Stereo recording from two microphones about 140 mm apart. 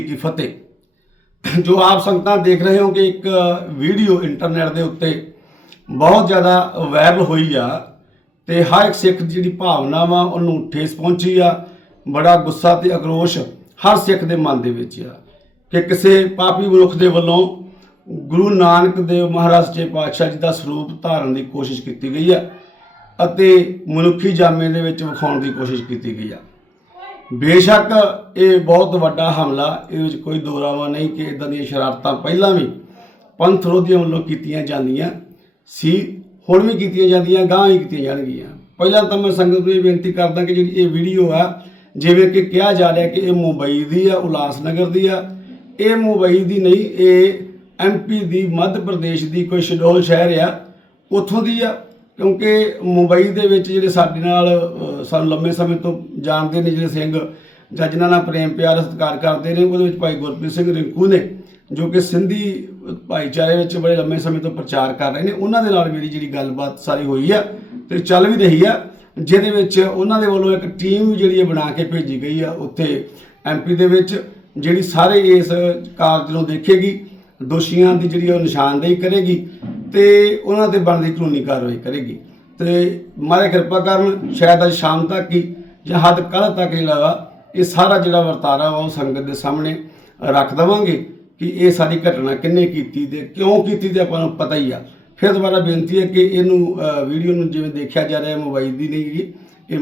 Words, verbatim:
की फतेह। जो आप संगतां देख रहे हो कि एक वीडियो इंटरनेट के उत्ते बहुत ज़्यादा वायरल हुई आ ते हर एक सिख की जी भावना वा उन्होंने ठेस पहुंची आ, बड़ा गुस्सा ते आक्रोश हर सिख के मन के विच आ कि किसी पापी मनुख के वलों गुरु नानक देव महाराज सच्चे पातशाह जी का स्वरूप धारण की कोशिश की गई है अते मनुखी जामे दे विच विखाउण की कोशिश की गई है। बेशक ये बहुत वड्डा हमला, ये कोई दो रावा नहीं कि इदां दी शरारतां पहलां भी पंथ विरोधियों वल्लों कीतियां जांदियां सी, हुण भी कीतियां जांदियां, गांह ही कीतियां जाणगियां। पहिलां तां मैं संगत नूं बेनती करदा कि जिहड़ी ये वीडियो आ जिवें कि कहा जा रहा कि ये मुंबई दी आ, उल्लासनगर दी आ, ये मुंबई दी नहीं, ये एम पी दी मध्य प्रदेश की कोई शहडोल शहर आ उत्थों दी आ, क्योंकि मुंबई दे विच जिहड़े साडे नाल सानूं लंबे समय तो जानते ने जिहड़े सिंह जां जिन्हां नाल प्रेम प्यार सत्कार करते हैं, उहदे विच भाई गुरप्रीत सिंह रिंकू ने जो कि सिंधी भाईचारे विच बड़े लंबे समय तो प्रचार कर रहे हैं, उन्हां दे नाल मेरी जिहड़ी गलबात सारी हुई है ते चल भी रही है, जिहदे विच उन्हां दे वल्लों एक टीम जिहड़ी बना के भेजी गई है उत्थे एम पी दे विच, जिहड़ी सारे इस कारज नूं देखेगी, दोषियों की जी निशानदेही करेगी तो उन्होंने बनती कानूनी कार्रवाई करेगी। तो मारे कृपा करन शायद अज शाम तक ही या हद कल तक जो वा ये सारा जो वर्तारा वा संगत के सामने रख देवांगे कि ये सारी घटना किन्ने कीती ते क्यों कीती ते आपां नूं पता ही आ। फिर दोबारा बेनती है कि इनू वीडियो जिवें देखा जा रहा है मुंबई दी नहीं,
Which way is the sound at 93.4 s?
15° left (ahead or behind).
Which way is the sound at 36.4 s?
15° left (ahead or behind).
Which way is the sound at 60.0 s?
15° left (ahead or behind).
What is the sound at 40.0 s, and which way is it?
A man's voice, 15° left (ahead or behind).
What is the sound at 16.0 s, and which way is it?
A man's voice, 15° left (ahead or behind).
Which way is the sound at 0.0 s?
15° left (ahead or behind).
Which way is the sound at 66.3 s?
15° left (ahead or behind).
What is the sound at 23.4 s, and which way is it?
A man's voice, 15° left (ahead or behind).